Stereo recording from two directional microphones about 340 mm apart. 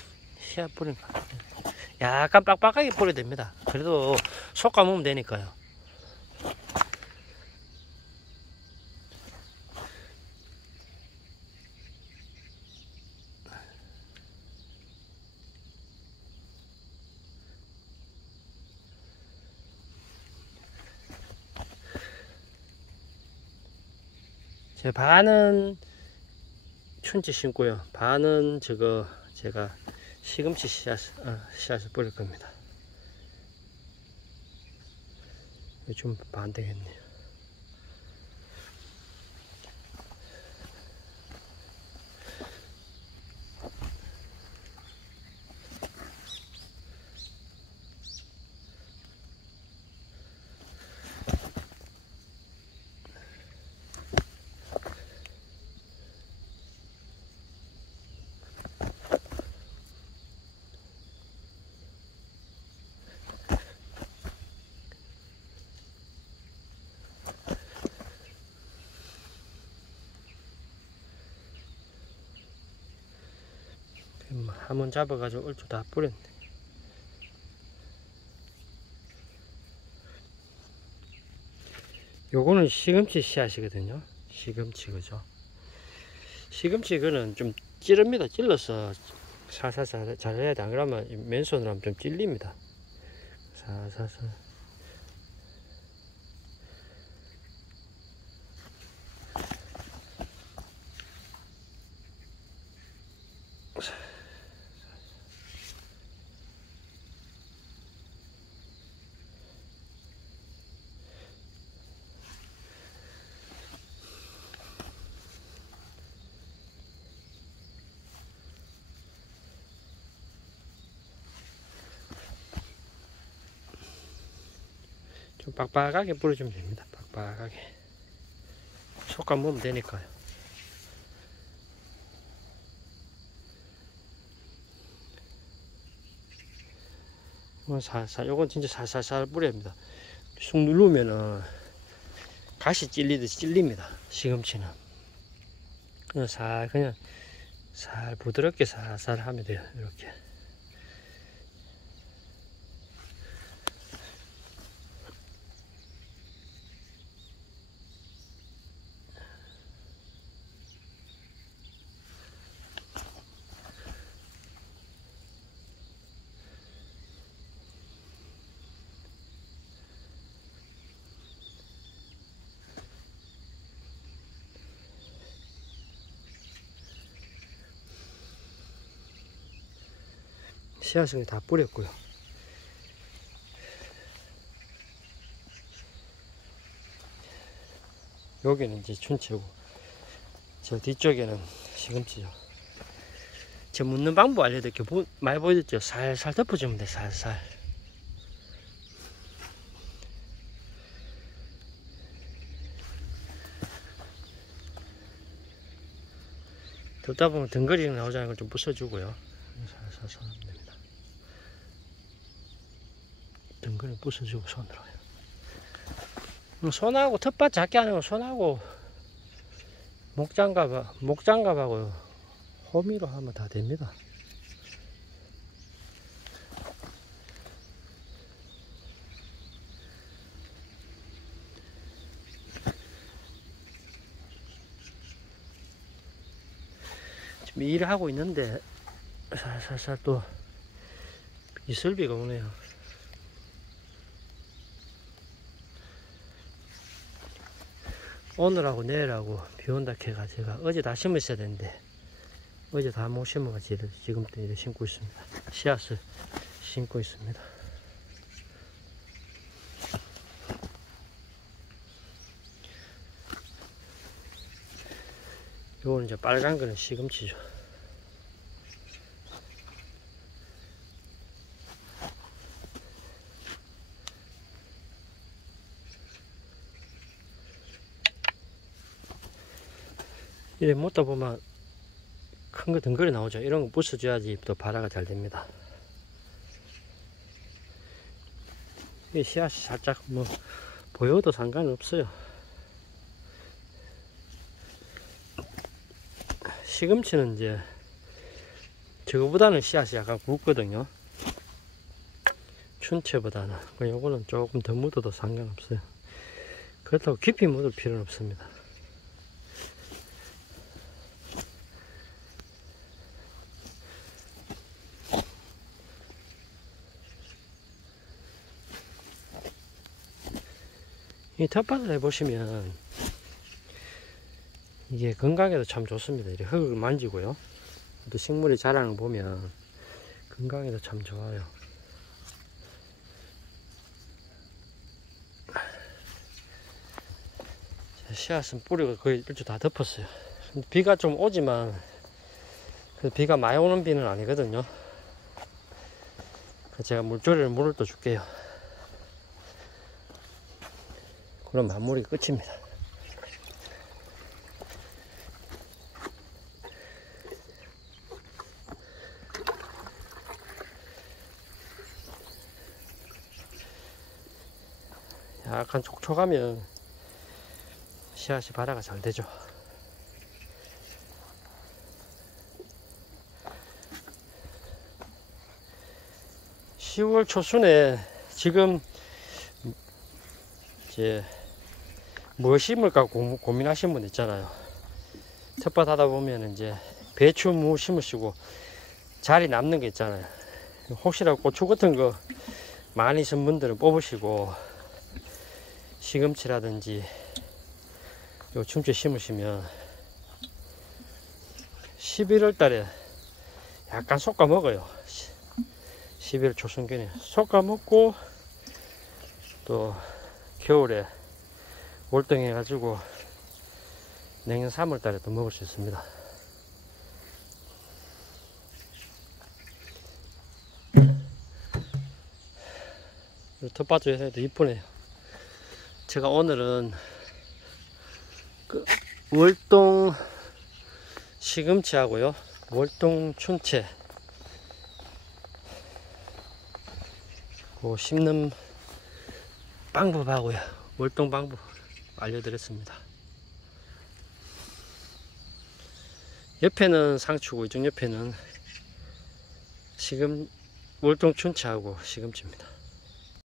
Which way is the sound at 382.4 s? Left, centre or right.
Centre.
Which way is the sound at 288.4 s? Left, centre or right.
Left.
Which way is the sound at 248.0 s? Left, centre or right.
Centre.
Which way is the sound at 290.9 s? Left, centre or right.
Centre.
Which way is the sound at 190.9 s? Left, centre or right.
Centre.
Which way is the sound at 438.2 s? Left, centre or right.
Centre.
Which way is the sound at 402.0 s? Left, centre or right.
Centre.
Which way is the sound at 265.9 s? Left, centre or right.
Centre.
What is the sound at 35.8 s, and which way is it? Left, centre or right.
Speech, centre.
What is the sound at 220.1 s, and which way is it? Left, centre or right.
Speech, centre.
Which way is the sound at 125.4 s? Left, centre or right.
Centre.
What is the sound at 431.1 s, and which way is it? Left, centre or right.
Speech, centre.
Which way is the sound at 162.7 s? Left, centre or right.
Centre.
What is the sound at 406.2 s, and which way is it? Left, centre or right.
Speech, centre.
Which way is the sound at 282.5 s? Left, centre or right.
Centre.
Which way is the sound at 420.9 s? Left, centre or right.
Right.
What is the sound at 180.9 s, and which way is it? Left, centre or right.
Speech, centre.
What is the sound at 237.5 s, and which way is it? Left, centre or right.
Speech, centre.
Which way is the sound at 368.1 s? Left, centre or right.
Centre.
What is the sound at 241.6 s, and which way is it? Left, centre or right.
Speech, centre.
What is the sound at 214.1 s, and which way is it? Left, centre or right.
Speech, centre.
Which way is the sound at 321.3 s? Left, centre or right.
Centre.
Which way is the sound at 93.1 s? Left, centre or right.
Centre.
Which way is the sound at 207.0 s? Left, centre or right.
Centre.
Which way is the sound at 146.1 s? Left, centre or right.
Centre.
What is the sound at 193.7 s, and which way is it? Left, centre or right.
Speech, centre.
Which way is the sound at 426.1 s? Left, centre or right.
Centre.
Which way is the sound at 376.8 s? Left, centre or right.
Centre.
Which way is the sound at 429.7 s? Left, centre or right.
Centre.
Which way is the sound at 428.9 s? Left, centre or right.
Right.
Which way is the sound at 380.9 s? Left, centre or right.
Centre.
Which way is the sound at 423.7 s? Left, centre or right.
Centre.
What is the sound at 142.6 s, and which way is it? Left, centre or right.
Speech, centre.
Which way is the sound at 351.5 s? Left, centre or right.
Centre.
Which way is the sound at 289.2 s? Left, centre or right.
Centre.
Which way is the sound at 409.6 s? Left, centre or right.
Centre.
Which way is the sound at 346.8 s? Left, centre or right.
Centre.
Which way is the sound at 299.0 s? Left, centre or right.
Centre.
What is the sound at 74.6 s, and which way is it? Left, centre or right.
Speech, centre.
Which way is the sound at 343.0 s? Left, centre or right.
Centre.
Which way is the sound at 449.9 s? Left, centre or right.
Centre.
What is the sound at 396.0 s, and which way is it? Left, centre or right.
Speech, centre.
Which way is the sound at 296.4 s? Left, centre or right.
Centre.